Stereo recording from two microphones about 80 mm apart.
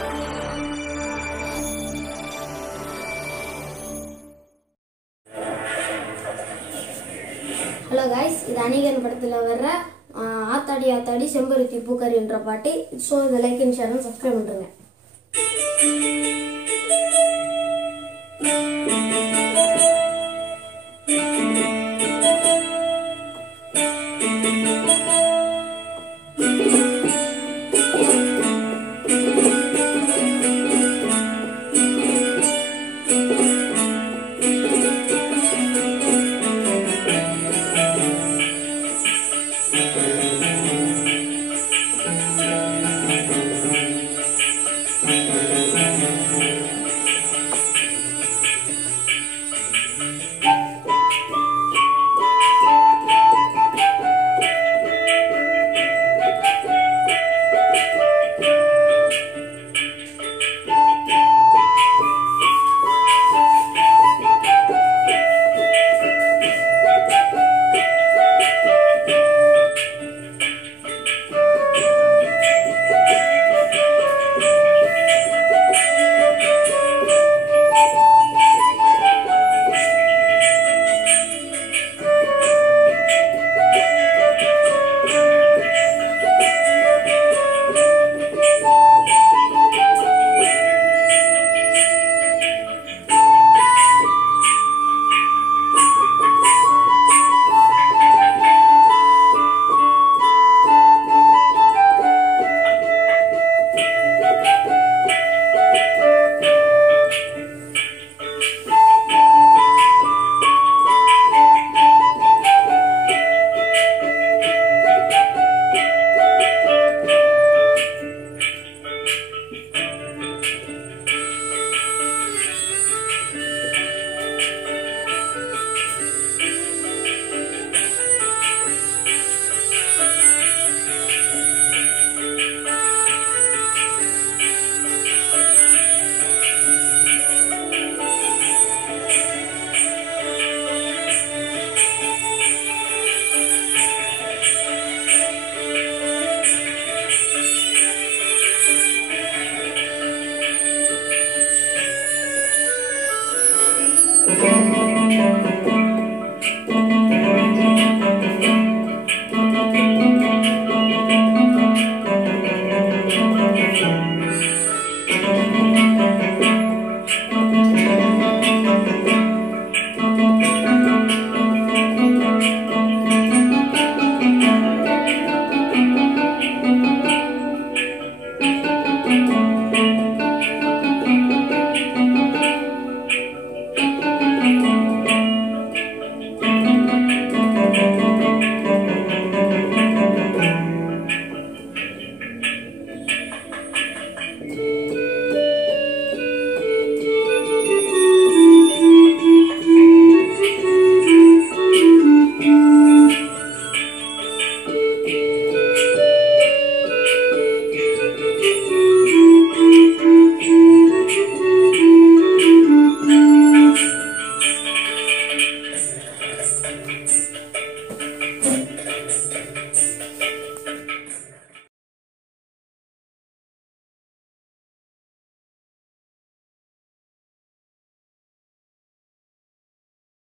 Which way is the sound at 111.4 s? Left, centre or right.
Centre.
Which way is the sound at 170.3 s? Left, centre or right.
Centre.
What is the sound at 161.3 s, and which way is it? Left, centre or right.
Music, centre.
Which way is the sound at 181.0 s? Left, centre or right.
Centre.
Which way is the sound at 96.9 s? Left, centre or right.
Centre.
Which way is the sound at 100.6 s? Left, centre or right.
Centre.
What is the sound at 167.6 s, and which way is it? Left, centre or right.
Music, centre.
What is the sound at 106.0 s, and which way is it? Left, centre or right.
Keyboard, centre.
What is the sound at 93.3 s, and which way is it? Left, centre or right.
Music, centre.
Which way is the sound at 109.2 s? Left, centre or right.
Centre.